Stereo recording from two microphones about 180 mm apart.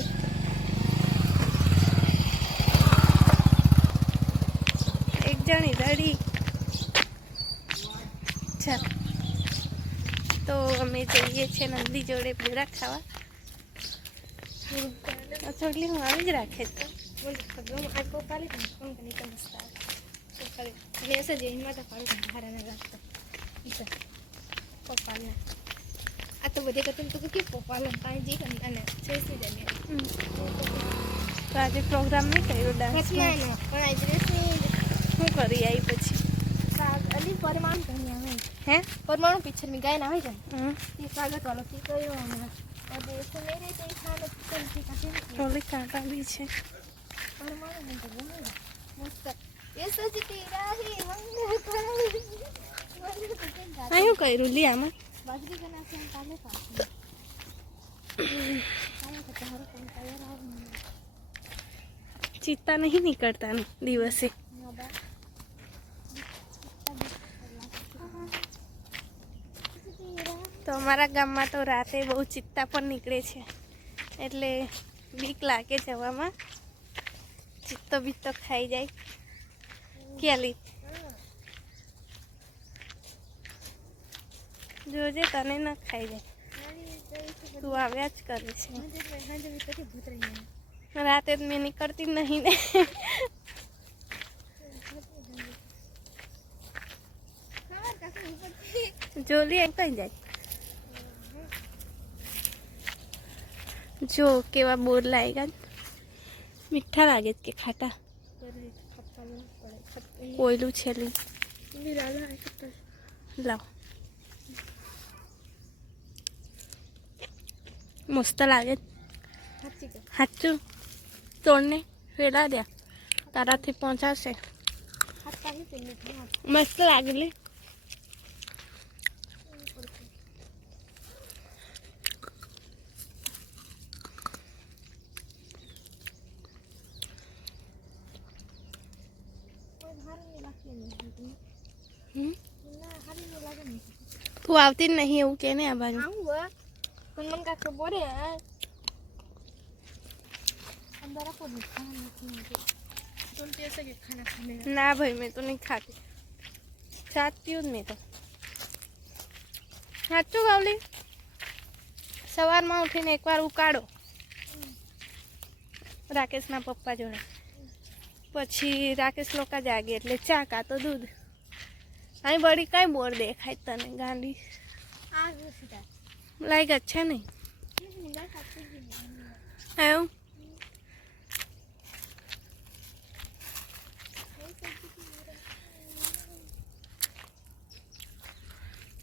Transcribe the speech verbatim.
એક જણી દડી ચાલ તો અમે જઈએ છીએ નંદી જોડે પૂરા ખાવા થોડી હું આવી જ રાખે તો બોલ ખબર આખો પાલી ફોન કરી તો મસ્ત તો કરે એટલે ऐसे જેમાં તો પાડું હારાને રાખતો ઈચ્છા પપ્પાને આ તો બધે કરતું તો કે પપ્પાને કાંઈ જી કરી અને છેસી દે તો આજે પ્રોગ્રામ નહીં કર્યો ડાન્સ ના ના પણ આજે ડ્રેસની શું કરી આવી પછી અલી પરમાણુ કરી આવે હે પરમાણુ પિક્ચર में गायन આવે છે એ સ્વાગત વાળો થી કર્યો હમણાં और ऐसे नहीं रहते खाने की काटे रोली काटा भी है परमाणु में तो मस्त ये सजती रही मंगल पाई आयो कई रुली आमा बाजरी का नाम से काले पास आयो तो हर कोई तैयार आ चित्ता नहीं निकलता ने दिवसे तो અમારા ગામમાં તો રાતે બહુ ચિત્તા પણ નીકળે છે એટલે બીક લાગે જવામાં ચિત્તો બીત્તો ખાઈ જાય ક્યાલી જોજે તને ન ખાઈ જાય તું આવ્યા જ કરે છે રાતે મેં નીકળતી નહીં ને જોલી એમ કઈ જાય जो केवा बोर लाएगा मीठा लागे के खाटा कोयलू छेली लाओ मस्त लागे हाचू तोड़ने फेला दिया तारा थी पहुंचा से मस्त लागली तू आवती नहीं એવું કે ને આ બાજુ આવું પણ મને કા ખબર હે अंदर को खाना नहीं तुम कैसे के खाना खाने ना भाई मैं तो नहीं खाती चाहती हूँ मैं तो સાચું ગાવલી સવારમાં ઉઠીને એકવાર ઉકાળો રાકેશના પપ્પા જોડે પછી રાકેશ લોકો જાગે એટલે ચા કા તો દૂધ અહીં બળી કઈ બોર દેખાય તને ગાંડી લાઈક અચ્છા નહીં એવું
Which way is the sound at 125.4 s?
45° left (ahead or behind).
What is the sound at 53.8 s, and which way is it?
Speech, 30° left (ahead or behind).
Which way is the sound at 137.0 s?
30° left (ahead or behind).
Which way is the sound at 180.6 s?
5° left (ahead or behind).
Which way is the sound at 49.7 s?
10° left (ahead or behind).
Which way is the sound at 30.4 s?
20° left (ahead or behind).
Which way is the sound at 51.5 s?
5° left (ahead or behind).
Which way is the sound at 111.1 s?
10° left (ahead or behind).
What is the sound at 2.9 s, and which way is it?
Vehicle, 5° left (ahead or behind).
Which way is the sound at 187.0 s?
25° left (ahead or behind).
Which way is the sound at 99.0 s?
5° left (ahead or behind).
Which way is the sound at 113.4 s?
20° left (ahead or behind).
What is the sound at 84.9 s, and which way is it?
Speech, 10° left (ahead or behind).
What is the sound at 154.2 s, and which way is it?
Speech, centre (ahead or behind).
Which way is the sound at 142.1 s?
45° left (ahead or behind).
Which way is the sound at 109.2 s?
30° left (ahead or behind).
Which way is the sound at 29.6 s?
Centre (ahead or behind).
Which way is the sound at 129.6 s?
15° left (ahead or behind).